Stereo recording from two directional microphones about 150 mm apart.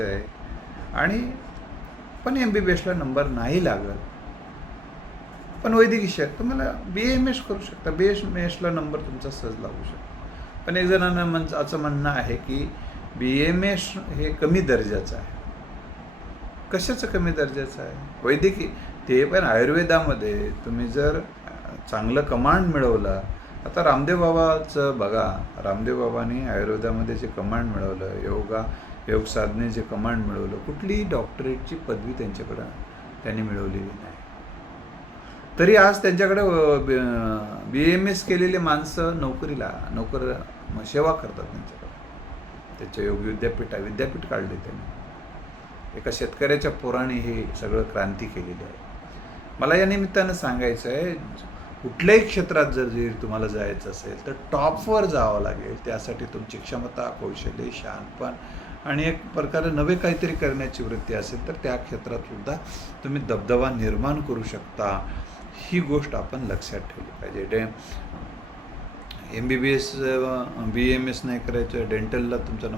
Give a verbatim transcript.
आहे आणि पण एम बी बी एसला नंबर नाही लागत, पण वैद्यकीय शिक्षक तुम्हाला बी एम एस करू शकता, बी एम एसला नंबर तुमचा सहज लागू शकतो. पण एक जणांना म्हण असं म्हणणं आहे की बी एम एस हे कमी दर्जाचं आहे. कशाचं कमी दर्जाचं आहे? वैद्यकीय ते पण आयुर्वेदामध्ये तुम्ही जर चांगलं कमांड मिळवलं, आता रामदेव बाबाचं बघा, रामदेव बाबांनी आयुर्वेदामध्ये जे कमांड मिळवलं, योगा योग साधने जे कमांड मिळवलं, कुठलीही डॉक्टरेटची पदवी त्यांच्याकडं त्यांनी मिळवलेली नाही. तरी आज त्यांच्याकडे बी एम एस केलेले माणसं नोकरीला नोकर सेवा करतात त्यांच्याकडे. त्याच्या योग विद्यापीठ विद्यापीठ काढले त्यांनी. एका शेतकऱ्याच्या पोराने हे सगळं क्रांती केलेली आहे. मला या निमित्तानं सांगायचं आहे, कुठल्याही क्षेत्रात जर जर तुम्हाला जायचं असेल तर टॉपवर जावं लागेल. त्यासाठी तुमची क्षमता, कौशल्य, शहाणपण आणि एक प्रकारे नवे काहीतरी करण्याची वृत्ती असेल तर त्या क्षेत्रात सुद्धा तुम्ही दबदबा निर्माण करू शकता. ही गोष्ट आपण लक्षात ठेवली पाहिजे. डे एम बी बी एस बी एम एस नाही करायचं, डेंटलला तुमचा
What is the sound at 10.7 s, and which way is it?
Speech, 15° left (ahead or behind).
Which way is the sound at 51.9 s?
Centre (ahead or behind).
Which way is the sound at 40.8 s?
15° left (ahead or behind).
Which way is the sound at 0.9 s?
15° left (ahead or behind).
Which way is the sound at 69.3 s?
5° right (ahead or behind).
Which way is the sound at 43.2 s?
15° left (ahead or behind).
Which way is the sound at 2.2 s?
15° left (ahead or behind).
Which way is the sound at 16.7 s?
15° left (ahead or behind).